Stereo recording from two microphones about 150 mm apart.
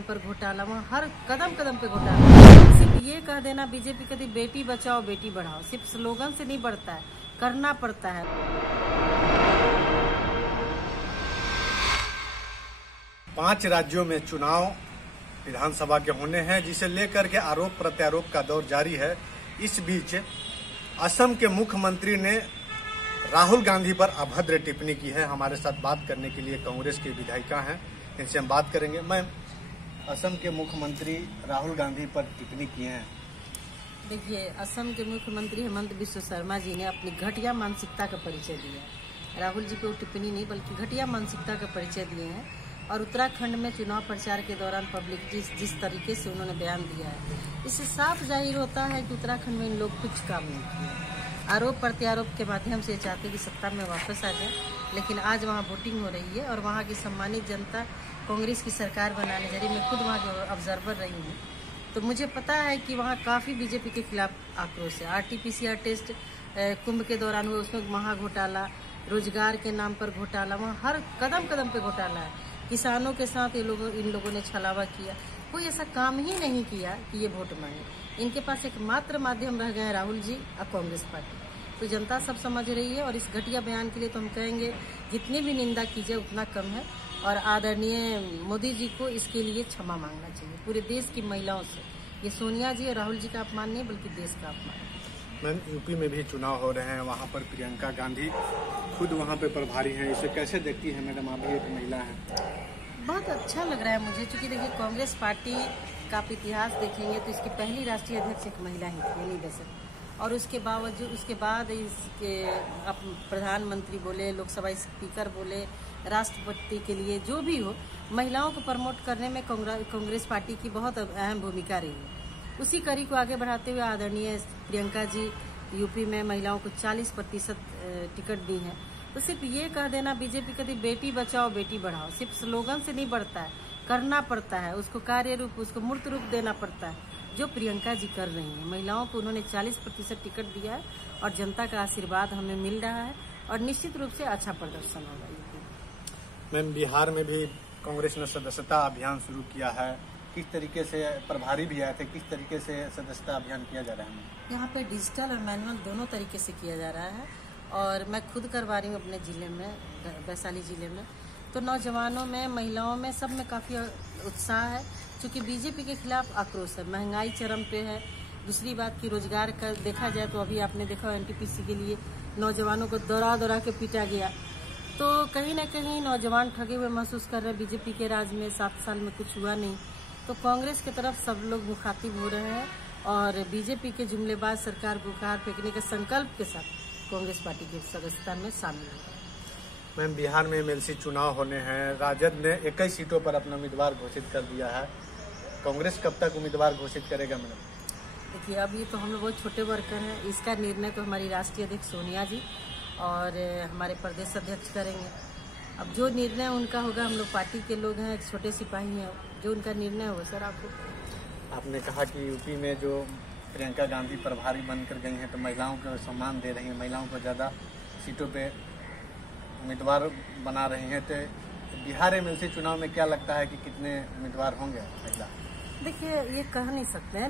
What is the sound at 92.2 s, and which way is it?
Speech, 30° right (ahead or behind).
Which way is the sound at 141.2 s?
10° right (ahead or behind).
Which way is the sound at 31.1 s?
20° right (ahead or behind).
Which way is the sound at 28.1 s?
30° right (ahead or behind).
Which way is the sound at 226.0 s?
15° right (ahead or behind).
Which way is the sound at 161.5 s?
5° right (ahead or behind).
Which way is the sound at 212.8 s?
10° left (ahead or behind).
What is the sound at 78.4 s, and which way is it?
A woman's voice, 10° right (ahead or behind).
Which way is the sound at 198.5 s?
15° right (ahead or behind).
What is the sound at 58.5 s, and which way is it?
A woman's voice, 5° right (ahead or behind).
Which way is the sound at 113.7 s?
5° right (ahead or behind).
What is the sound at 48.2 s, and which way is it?
Speech, 35° right (ahead or behind).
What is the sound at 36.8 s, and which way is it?
Speech, 5° right (ahead or behind).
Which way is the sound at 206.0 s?
5° right (ahead or behind).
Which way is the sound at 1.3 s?
30° right (ahead or behind).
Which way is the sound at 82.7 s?
35° right (ahead or behind).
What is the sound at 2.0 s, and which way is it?
A man's voice, centre (ahead or behind).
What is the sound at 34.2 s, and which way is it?
Speech, 10° right (ahead or behind).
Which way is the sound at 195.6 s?
5° left (ahead or behind).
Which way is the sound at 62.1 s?
5° right (ahead or behind).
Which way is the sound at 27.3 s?
10° right (ahead or behind).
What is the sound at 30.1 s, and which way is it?
A man's voice, 30° right (ahead or behind).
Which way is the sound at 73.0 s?
35° right (ahead or behind).